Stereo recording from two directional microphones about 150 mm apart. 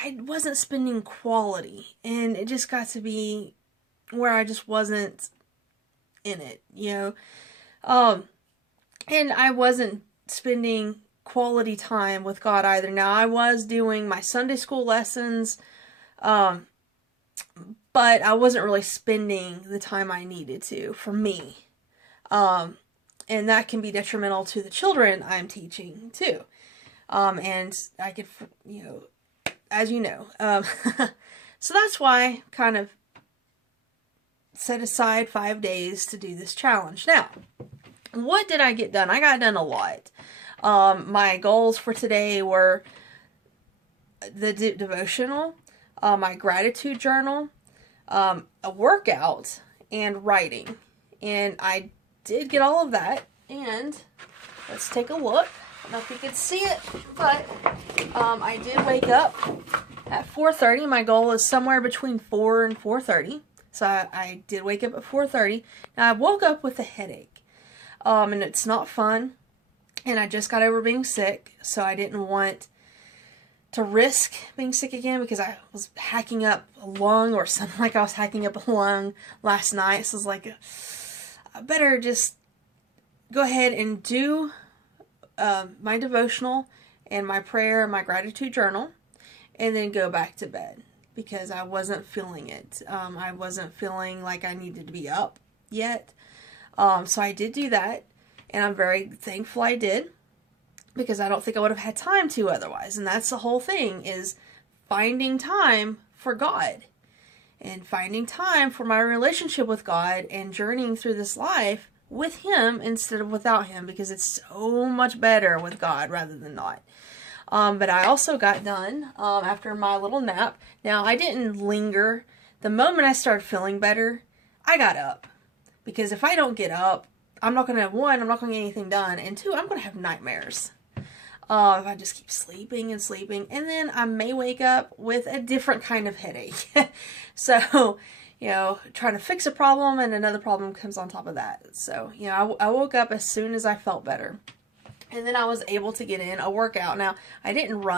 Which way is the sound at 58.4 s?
20° right (ahead or behind).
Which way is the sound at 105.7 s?
20° right (ahead or behind).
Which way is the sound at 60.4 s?
15° right (ahead or behind).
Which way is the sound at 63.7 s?
15° right (ahead or behind).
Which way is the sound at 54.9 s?
15° right (ahead or behind).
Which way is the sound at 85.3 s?
20° right (ahead or behind).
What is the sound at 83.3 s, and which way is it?
A woman's voice, 20° right (ahead or behind).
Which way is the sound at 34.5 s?
20° right (ahead or behind).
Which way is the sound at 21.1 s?
15° right (ahead or behind).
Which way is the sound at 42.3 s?
15° right (ahead or behind).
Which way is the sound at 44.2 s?
15° right (ahead or behind).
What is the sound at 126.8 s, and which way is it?
Speech, 20° right (ahead or behind).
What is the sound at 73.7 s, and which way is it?
A woman's voice, 20° right (ahead or behind).